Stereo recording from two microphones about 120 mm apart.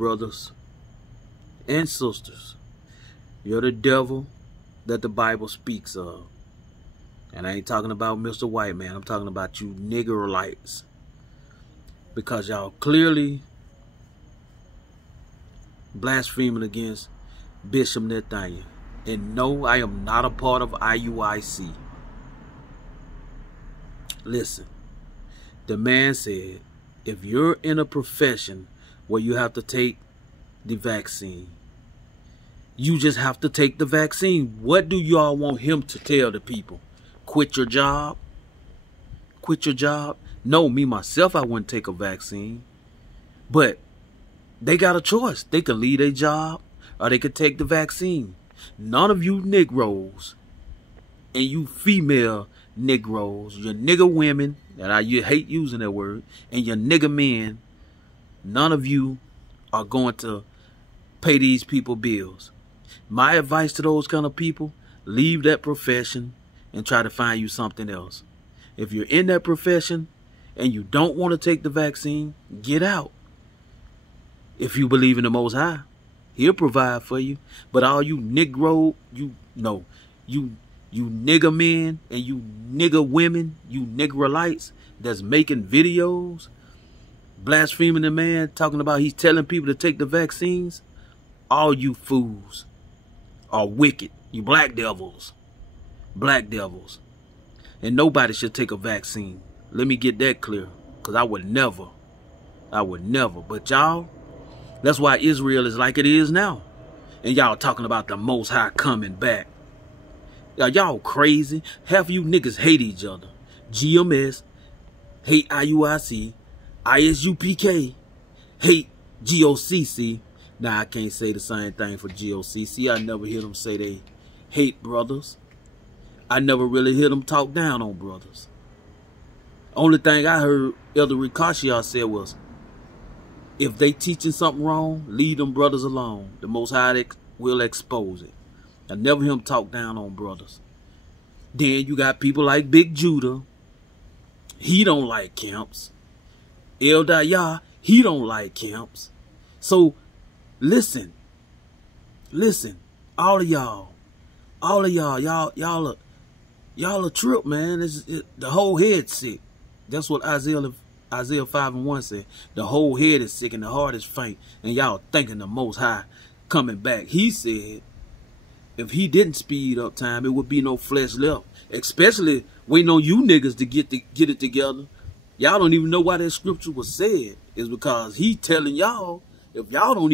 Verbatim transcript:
brothers and sisters, you're the devil that the Bible speaks of. And I ain't talking about Mister White Man. I'm talking about you Negroites. Because y'all clearly blaspheming against Bishop Nathaniel. And no, I am not a part of I U I C. Listen, the man said, if you're in a profession where you have to take the vaccine, you just have to take the vaccine. What do y'all want him to tell the people? Quit your job? Quit your job? No, me, myself, I wouldn't take a vaccine. But they got a choice. They could leave their job or they could take the vaccine. None of you Negroes and you female Negroes, your nigger women, and I you hate using that word, and your nigger men, none of you are going to pay these people bills. My advice to those kind of people, leave that profession and try to find you something else. If you're in that profession and you don't want to take the vaccine, get out. If you believe in the Most High, He'll provide for you. But all you Negro, you know, you you nigger men and you nigger women, you Negroites that's making videos, blaspheming the man, talking about he's telling people to take the vaccines, all you fools are wicked. You black devils. Black devils. And nobody should take a vaccine. Let me get that clear. Because I would never. I would never. But y'all, that's why Israel is like it is now. And y'all talking about the Most High coming back. Y'all crazy. Half of you niggas hate each other. G M S hate I U I C. I S U P K hate G O C C. Now, I can't say the same thing for G O C C. I never hear them say they hate brothers. I never really hear them talk down on brothers. Only thing I heard Elder Ricashia said was, if they teaching something wrong, leave them brothers alone. The Most High will expose it. I never hear him talk down on brothers. Then you got people like Big Judah. He don't like camps. El Dayah, he don't like camps. So, listen. Listen. All of y'all. All of y'all. Y'all y'all are, y'all a trip, man. It's, it, the whole head's sick. That's what Isaiah, Isaiah five and one said. The whole head is sick and the heart is faint. And y'all thinking the Most High coming back. He said, if he didn't speed up time, it would be no flesh left. Especially waiting on you niggas to get the, get it together. Y'all don't even know why that scripture was said. It's because he telling y'all, if y'all don't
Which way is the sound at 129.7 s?
45° left (ahead or behind).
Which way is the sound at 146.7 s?
45° left (ahead or behind).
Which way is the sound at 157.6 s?
40° left (ahead or behind).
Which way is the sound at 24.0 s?
45° left (ahead or behind).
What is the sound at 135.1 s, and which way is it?
A man's voice, 45° left (ahead or behind).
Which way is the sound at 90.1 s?
40° left (ahead or behind).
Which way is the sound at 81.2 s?
40° left (ahead or behind).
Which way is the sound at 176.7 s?
30° left (ahead or behind).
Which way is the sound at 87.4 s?
40° left (ahead or behind).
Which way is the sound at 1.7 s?
35° left (ahead or behind).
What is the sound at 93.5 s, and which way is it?
Speech, 40° left (ahead or behind).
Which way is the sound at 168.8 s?
45° left (ahead or behind).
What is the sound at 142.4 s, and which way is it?
Speech, 30° left (ahead or behind).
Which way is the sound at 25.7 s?
40° left (ahead or behind).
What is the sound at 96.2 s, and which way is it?
Speech, 30° left (ahead or behind).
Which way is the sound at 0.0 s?
35° left (ahead or behind).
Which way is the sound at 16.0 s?
40° left (ahead or behind).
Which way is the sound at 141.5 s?
45° left (ahead or behind).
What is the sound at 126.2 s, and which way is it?
Speech, 45° left (ahead or behind).